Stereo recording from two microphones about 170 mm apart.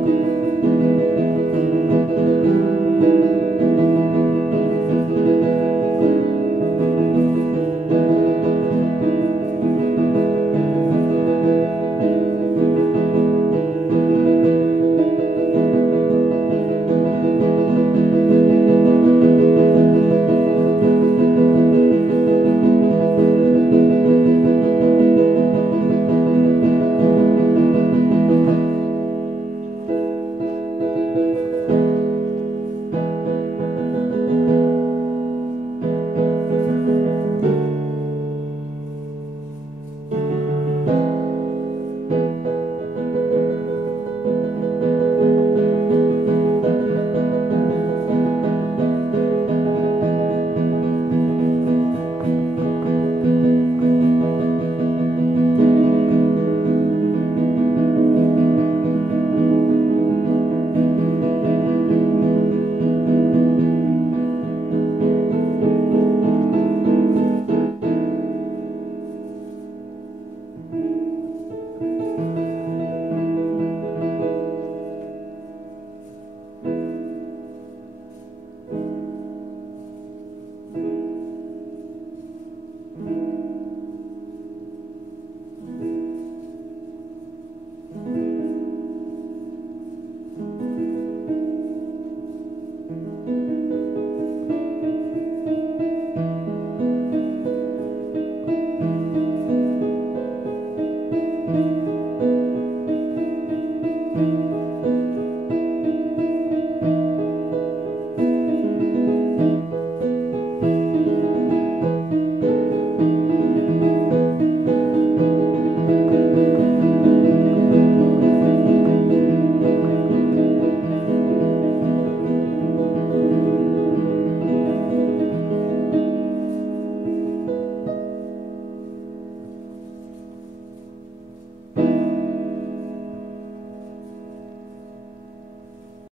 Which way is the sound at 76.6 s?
50° right (ahead or behind).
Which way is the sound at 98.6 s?
40° right (ahead or behind).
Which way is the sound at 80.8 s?
45° right (ahead or behind).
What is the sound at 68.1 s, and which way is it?
Music, 50° right (ahead or behind).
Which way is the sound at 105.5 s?
45° right (ahead or behind).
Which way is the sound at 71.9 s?
45° right (ahead or behind).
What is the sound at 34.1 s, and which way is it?
Music, 50° right (ahead or behind).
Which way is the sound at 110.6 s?
45° right (ahead or behind).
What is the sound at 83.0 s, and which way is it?
Music, 40° right (ahead or behind).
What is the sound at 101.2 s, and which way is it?
Music, 40° right (ahead or behind).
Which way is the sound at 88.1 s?
45° right (ahead or behind).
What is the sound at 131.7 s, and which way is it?
Music, 45° right (ahead or behind).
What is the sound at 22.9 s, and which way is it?
Music, 40° right (ahead or behind).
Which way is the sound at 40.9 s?
30° right (ahead or behind).